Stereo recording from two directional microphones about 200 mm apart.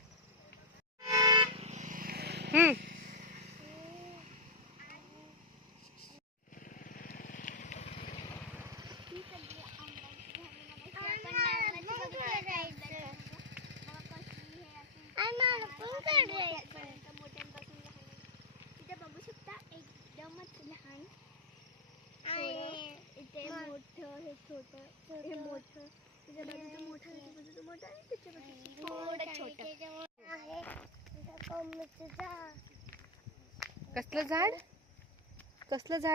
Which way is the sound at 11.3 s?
45° right (ahead or behind).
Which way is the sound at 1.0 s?
20° right (ahead or behind).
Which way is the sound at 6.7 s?
45° left (ahead or behind).